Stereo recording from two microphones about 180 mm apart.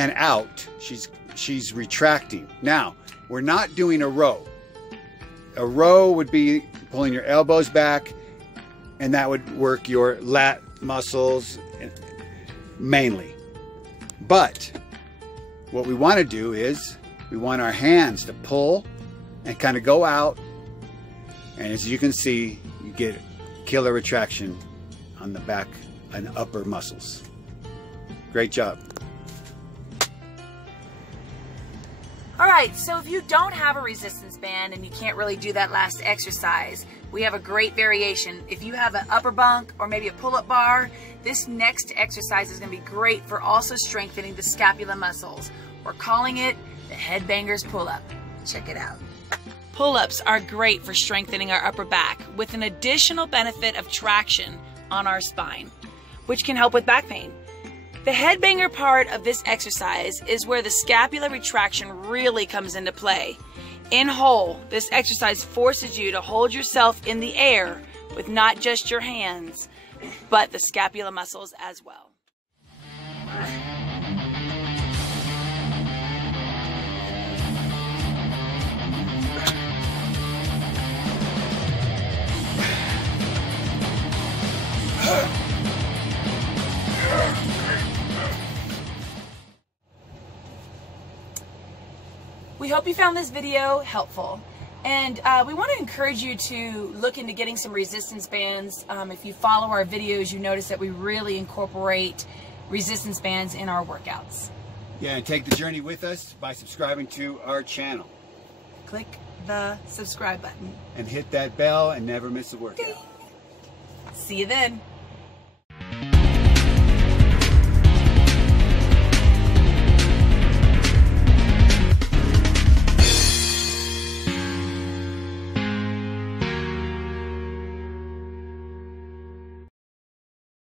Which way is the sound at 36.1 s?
5° left (ahead or behind).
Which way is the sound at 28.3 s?
5° left (ahead or behind).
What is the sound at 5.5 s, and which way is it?
Speech, 5° left (ahead or behind).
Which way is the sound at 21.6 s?
5° left (ahead or behind).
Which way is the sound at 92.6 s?
5° left (ahead or behind).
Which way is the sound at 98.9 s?
10° left (ahead or behind).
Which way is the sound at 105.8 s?
10° right (ahead or behind).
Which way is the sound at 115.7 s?
Centre (ahead or behind).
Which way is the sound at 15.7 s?
Centre (ahead or behind).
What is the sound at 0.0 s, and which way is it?
Speech, 5° left (ahead or behind).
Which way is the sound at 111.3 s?
15° right (ahead or behind).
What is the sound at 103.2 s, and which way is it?
A woman's voice, 5° left (ahead or behind).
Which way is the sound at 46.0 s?
Centre (ahead or behind).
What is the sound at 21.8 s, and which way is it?
Speech, 5° left (ahead or behind).